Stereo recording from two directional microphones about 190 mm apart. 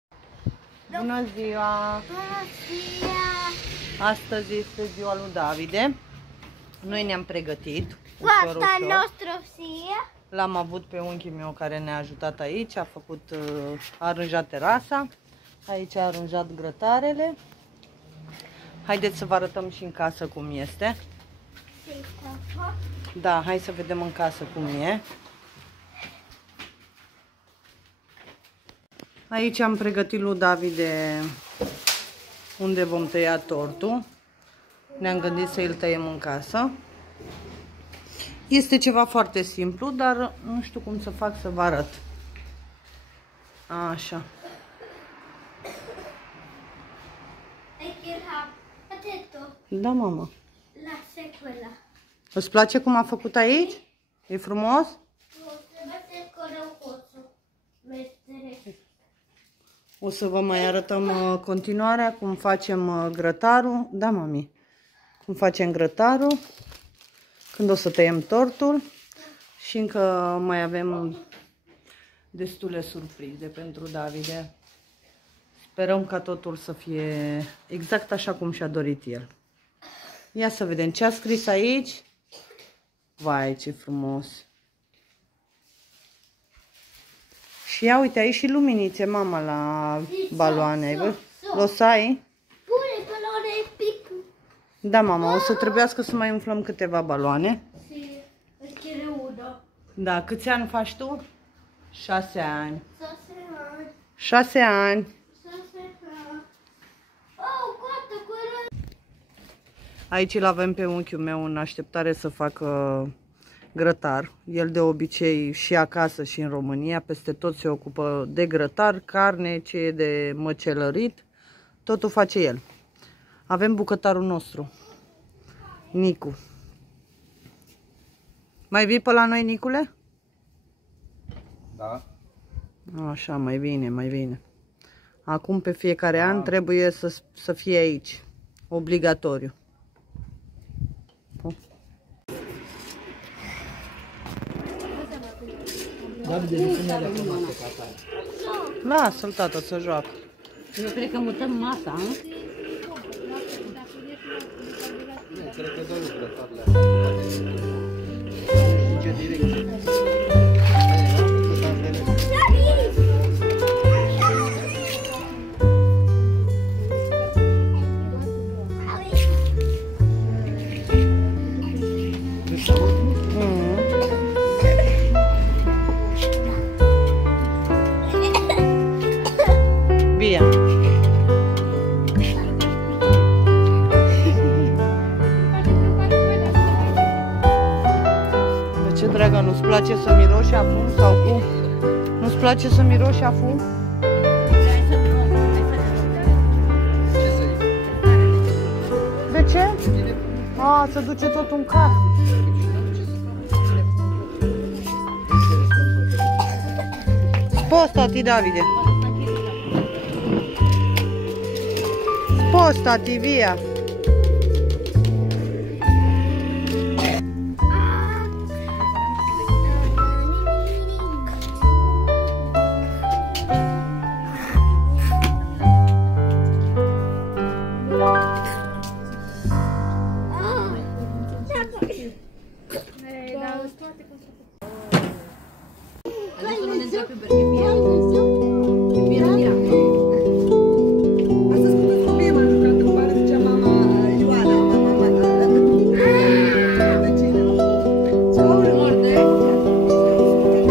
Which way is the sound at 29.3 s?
5° left (ahead or behind).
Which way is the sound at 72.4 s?
5° left (ahead or behind).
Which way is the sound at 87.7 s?
10° left (ahead or behind).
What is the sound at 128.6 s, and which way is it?
Speech, 10° left (ahead or behind).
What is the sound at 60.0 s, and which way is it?
Speech, 45° left (ahead or behind).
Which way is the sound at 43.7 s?
5° left (ahead or behind).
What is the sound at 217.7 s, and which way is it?
Music, 60° left (ahead or behind).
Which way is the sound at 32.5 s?
25° left (ahead or behind).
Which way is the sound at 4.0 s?
Centre (ahead or behind).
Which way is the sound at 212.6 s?
20° left (ahead or behind).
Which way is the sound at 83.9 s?
15° left (ahead or behind).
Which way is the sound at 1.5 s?
15° right (ahead or behind).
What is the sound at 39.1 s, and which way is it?
A woman's voice, 20° left (ahead or behind).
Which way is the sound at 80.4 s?
30° left (ahead or behind).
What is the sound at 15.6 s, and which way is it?
A woman's voice, 20° right (ahead or behind).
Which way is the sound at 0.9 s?
5° left (ahead or behind).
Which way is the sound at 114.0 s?
15° left (ahead or behind).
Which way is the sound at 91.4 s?
15° left (ahead or behind).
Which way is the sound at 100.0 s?
15° left (ahead or behind).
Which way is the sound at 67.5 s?
15° left (ahead or behind).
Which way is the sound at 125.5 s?
15° left (ahead or behind).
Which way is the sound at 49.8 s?
10° right (ahead or behind).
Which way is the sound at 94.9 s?
15° left (ahead or behind).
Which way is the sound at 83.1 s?
20° left (ahead or behind).